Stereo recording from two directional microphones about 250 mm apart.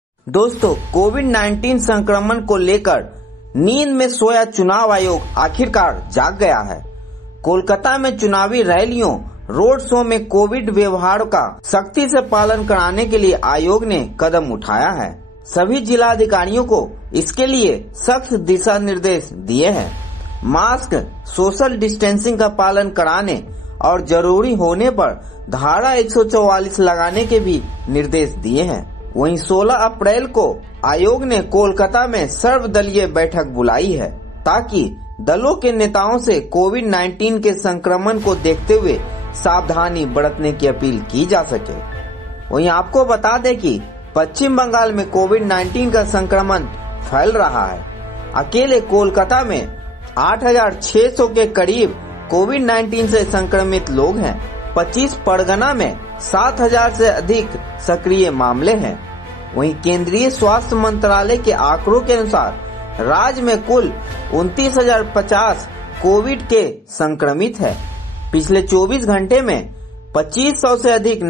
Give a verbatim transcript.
दोस्तों, कोविड उन्नीस संक्रमण को लेकर नींद में सोया चुनाव आयोग आखिरकार जाग गया है। कोलकाता में चुनावी रैलियों, रोड शो में कोविड व्यवहार का सख्ती से पालन कराने के लिए आयोग ने कदम उठाया है। सभी जिलाधिकारियों को इसके लिए सख्त दिशा निर्देश दिए हैं। मास्क, सोशल डिस्टेंसिंग का पालन कराने और जरूरी होने पर धारा एक सौ चौवालीस लगाने के भी निर्देश दिए हैं। वहीं सोलह अप्रैल को आयोग ने कोलकाता में सर्वदलीय बैठक बुलाई है ताकि दलों के नेताओं से कोविड उन्नीस के संक्रमण को देखते हुए सावधानी बरतने की अपील की जा सके। वहीं आपको बता दें कि पश्चिम बंगाल में कोविड उन्नीस का संक्रमण फैल रहा है। अकेले कोलकाता में आठ हजार छह सौ के करीब कोविड उन्नीस से संक्रमित लोग हैं। पच्चीस परगना में सात हजार से अधिक सक्रिय मामले हैं। वहीं केंद्रीय स्वास्थ्य मंत्रालय के आंकड़ों के अनुसार राज्य में कुल उनतीस हजार पचास कोविड के संक्रमित है। पिछले चौबीस घंटे में पच्चीस सौ से अधिक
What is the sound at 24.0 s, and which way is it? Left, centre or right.
Speech, centre.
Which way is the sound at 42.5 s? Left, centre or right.
Centre.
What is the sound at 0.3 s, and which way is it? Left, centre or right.
Speech, centre.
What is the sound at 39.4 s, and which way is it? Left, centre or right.
Speech, centre.